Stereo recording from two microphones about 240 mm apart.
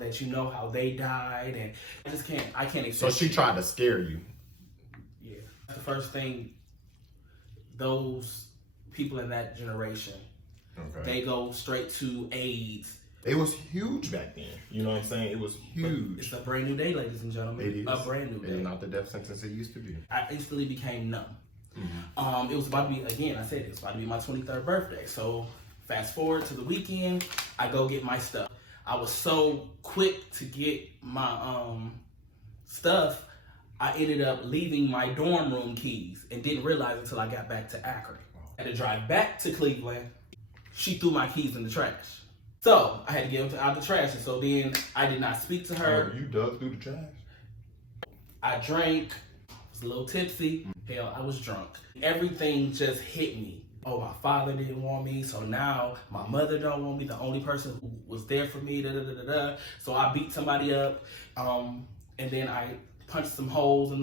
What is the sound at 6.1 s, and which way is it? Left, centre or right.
Speech, centre.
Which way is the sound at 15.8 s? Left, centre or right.
Centre.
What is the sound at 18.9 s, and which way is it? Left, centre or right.
A man's voice, centre.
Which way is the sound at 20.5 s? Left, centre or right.
Left.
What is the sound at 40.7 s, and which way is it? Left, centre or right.
Speech, centre.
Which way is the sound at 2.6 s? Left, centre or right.
Centre.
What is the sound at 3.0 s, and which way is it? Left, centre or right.
A man's voice, centre.